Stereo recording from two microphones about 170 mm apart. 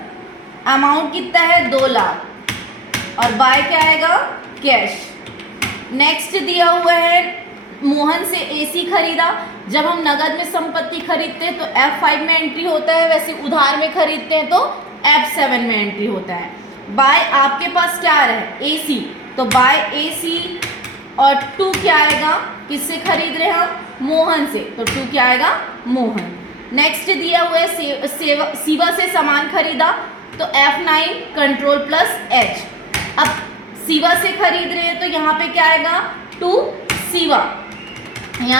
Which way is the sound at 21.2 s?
20° left (ahead or behind).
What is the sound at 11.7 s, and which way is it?
A woman's voice, 20° left (ahead or behind).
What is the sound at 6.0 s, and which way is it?
A woman's voice, 15° left (ahead or behind).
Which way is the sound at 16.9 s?
20° left (ahead or behind).